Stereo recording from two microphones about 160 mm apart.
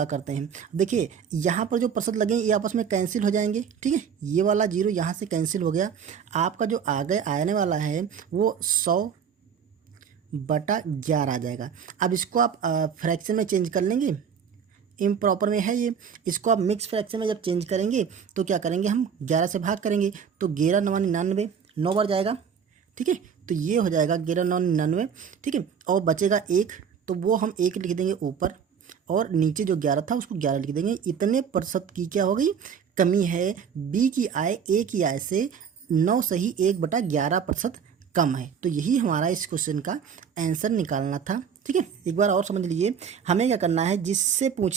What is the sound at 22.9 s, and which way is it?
A woman's voice, 50° right (ahead or behind).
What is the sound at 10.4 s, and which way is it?
Speech, 55° right (ahead or behind).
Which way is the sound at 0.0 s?
50° right (ahead or behind).